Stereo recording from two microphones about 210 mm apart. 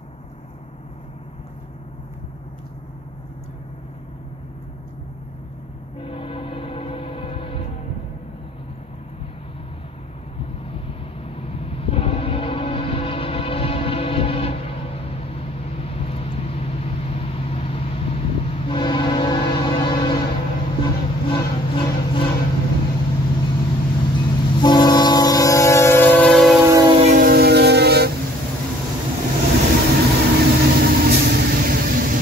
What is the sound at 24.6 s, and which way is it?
Train, 20° left (ahead or behind).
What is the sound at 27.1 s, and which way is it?
Train, 45° right (ahead or behind).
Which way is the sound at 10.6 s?
25° left (ahead or behind).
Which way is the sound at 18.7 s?
20° left (ahead or behind).